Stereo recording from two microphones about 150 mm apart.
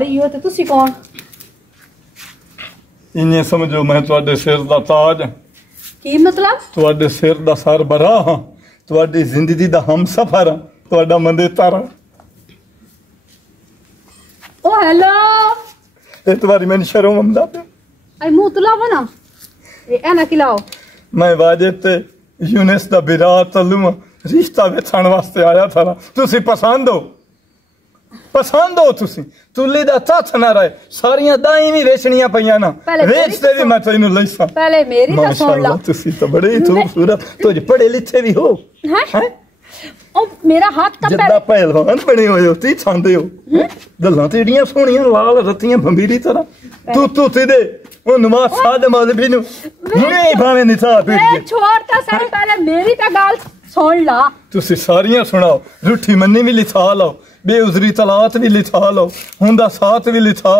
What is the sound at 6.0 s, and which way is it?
A woman's voice, 20° right (ahead or behind).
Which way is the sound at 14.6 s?
20° right (ahead or behind).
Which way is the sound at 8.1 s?
Centre (ahead or behind).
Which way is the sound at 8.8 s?
20° left (ahead or behind).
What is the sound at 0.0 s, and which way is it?
Speech, 15° right (ahead or behind).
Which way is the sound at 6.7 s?
10° left (ahead or behind).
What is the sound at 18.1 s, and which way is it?
Speech, 5° left (ahead or behind).